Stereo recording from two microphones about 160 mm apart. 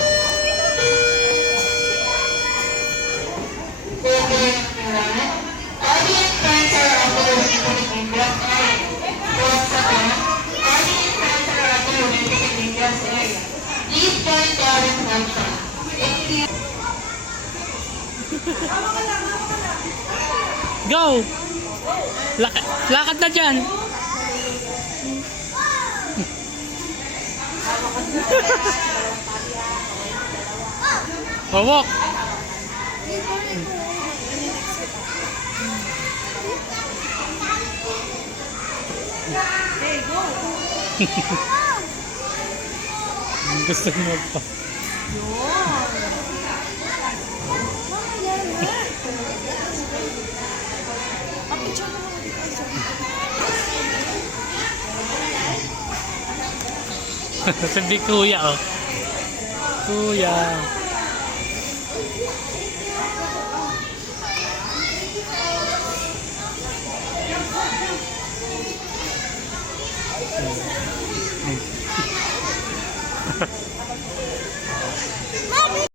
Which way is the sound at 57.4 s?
35° right (ahead or behind).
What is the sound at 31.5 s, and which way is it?
A man's voice, 35° right (ahead or behind).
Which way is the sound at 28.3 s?
35° right (ahead or behind).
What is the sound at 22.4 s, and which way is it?
A man's voice, 35° right (ahead or behind).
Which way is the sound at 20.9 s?
40° right (ahead or behind).